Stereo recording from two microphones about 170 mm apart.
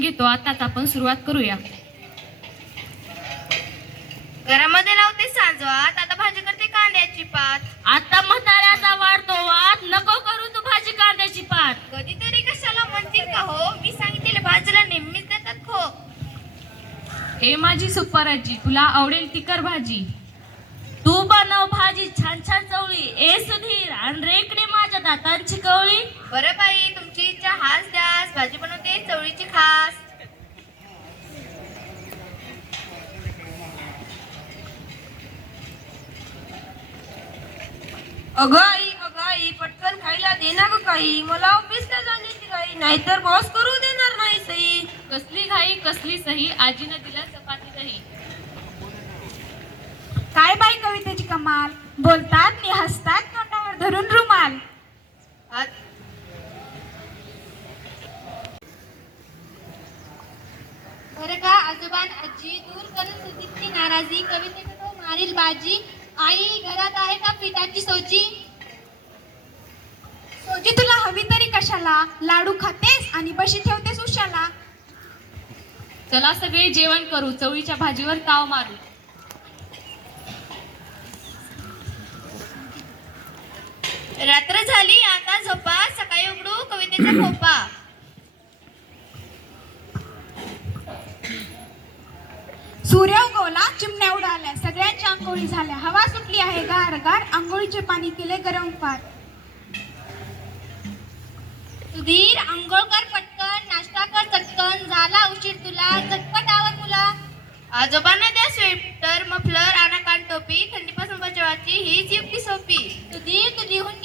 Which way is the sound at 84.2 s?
10° left (ahead or behind).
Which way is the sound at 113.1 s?
10° left (ahead or behind).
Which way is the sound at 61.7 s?
50° left (ahead or behind).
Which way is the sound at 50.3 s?
10° left (ahead or behind).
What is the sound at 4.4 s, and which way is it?
A woman's voice, 5° left (ahead or behind).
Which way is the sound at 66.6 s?
15° left (ahead or behind).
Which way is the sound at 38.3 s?
10° left (ahead or behind).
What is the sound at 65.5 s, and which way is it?
A woman's voice, 50° left (ahead or behind).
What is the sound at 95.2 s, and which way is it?
A woman's voice, 10° left (ahead or behind).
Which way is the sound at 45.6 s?
10° left (ahead or behind).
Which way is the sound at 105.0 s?
10° left (ahead or behind).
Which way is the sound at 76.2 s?
10° left (ahead or behind).